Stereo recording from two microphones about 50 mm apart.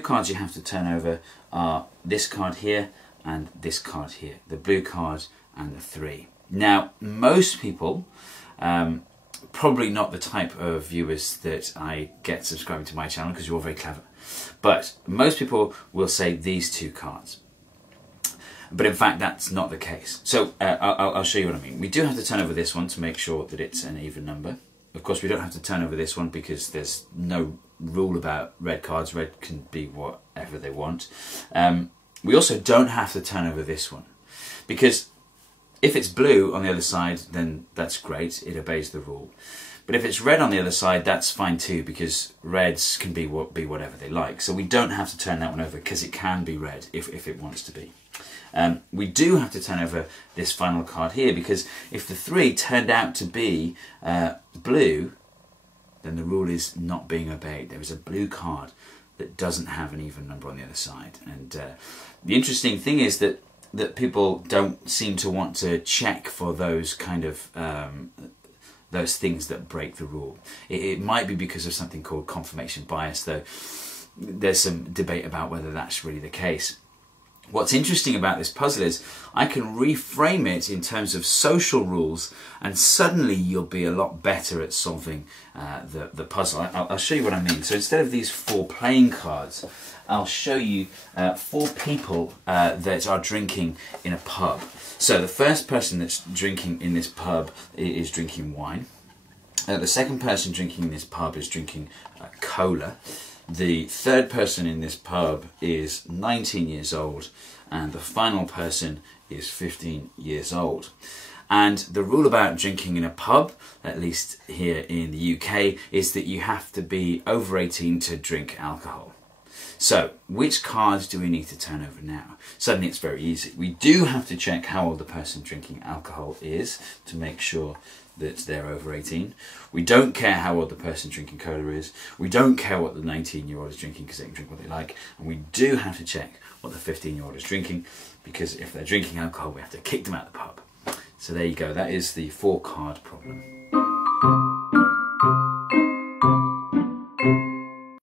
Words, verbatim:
The cards you have to turn over are this card here and this card here, the blue card and the three. Now, most people, um, probably not the type of viewers that I get subscribing to my channel because you're all very clever, but most people will say these two cards. But in fact, that's not the case. So uh, I'll, I'll show you what I mean. We do have to turn over this one to make sure that it's an even number. Of course, we don't have to turn over this one because there's no rule about red cards. Red can be whatever they want. Um, we also don't have to turn over this one because if it's blue on the other side, then that's great. It obeys the rule. But if it's red on the other side, that's fine too, because reds can be what be whatever they like. So we don't have to turn that one over because it can be red if, if it wants to be. Um, we do have to turn over this final card here because if the three turned out to be uh, blue, then the rule is not being obeyed. There is a blue card that doesn't have an even number on the other side. And uh, the interesting thing is that that people don't seem to want to check for those kind of um, those things that break the rule. It, it might be because of something called confirmation bias, though there's some debate about whether that's really the case. What's interesting about this puzzle is I can reframe it in terms of social rules, and suddenly you'll be a lot better at solving uh, the, the puzzle. I'll, I'll show you what I mean. So instead of these four playing cards, I'll show you uh, four people uh, that are drinking in a pub. So the first person that's drinking in this pub is drinking wine. Uh, the second person drinking in this pub is drinking uh, cola. The third person in this pub is nineteen years old, and the final person is fifteen years old. And the rule about drinking in a pub, at least here in the U K, is that you have to be over eighteen to drink alcohol. So, which cards do we need to turn over now? Suddenly it's very easy. We do have to check how old the person drinking alcohol is to make sure that they're over eighteen. We don't care how old the person drinking cola is. We don't care what the nineteen year old is drinking because they can drink what they like. And we do have to check what the fifteen year old is drinking, because if they're drinking alcohol, we have to kick them out of the pub. So there you go. That is the four card problem.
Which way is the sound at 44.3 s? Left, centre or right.
Centre.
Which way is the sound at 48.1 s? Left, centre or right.
Centre.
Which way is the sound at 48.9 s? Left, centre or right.
Centre.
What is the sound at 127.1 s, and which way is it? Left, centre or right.
Speech, centre.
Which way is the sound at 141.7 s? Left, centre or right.
Centre.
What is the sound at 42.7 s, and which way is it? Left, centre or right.
Speech, centre.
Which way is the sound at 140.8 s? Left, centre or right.
Centre.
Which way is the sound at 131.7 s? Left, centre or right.
Centre.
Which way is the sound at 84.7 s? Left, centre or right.
Centre.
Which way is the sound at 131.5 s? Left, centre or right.
Centre.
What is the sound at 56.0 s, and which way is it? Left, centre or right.
Speech, centre.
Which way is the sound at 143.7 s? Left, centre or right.
Left.